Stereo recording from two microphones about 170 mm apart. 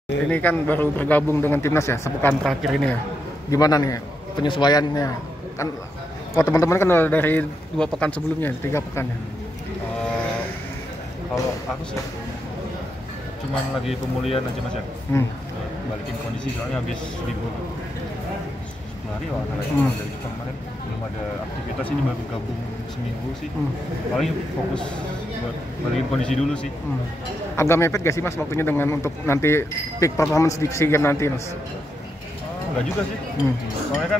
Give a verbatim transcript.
Ini kan baru bergabung dengan timnas ya, sepekan terakhir ini ya. Gimana nih penyesuaiannya? Kan kalau teman-teman kan udah dari dua pekan sebelumnya, tiga pekan ya. Uh, kalau aku sih cuman lagi pemulihan aja mas ya. Hmm. Balikin kondisi soalnya habis libur sepuluh hari lah karena hmm. dari Jepang kemarin belum ada aktivitas, ini baru gabung seminggu sih. Hmm. Paling fokus buat balikin kondisi dulu sih. Hmm. Agak mepet gak sih mas waktunya dengan untuk nanti peak performance di SEA Games nanti mas? Oh, enggak juga sih. Hmm. Soalnya kan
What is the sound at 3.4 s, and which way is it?
A man's voice, 20° left (ahead or behind).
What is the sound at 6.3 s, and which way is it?
Speech, 15° left (ahead or behind).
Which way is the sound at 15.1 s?
15° left (ahead or behind).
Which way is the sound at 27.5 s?
15° left (ahead or behind).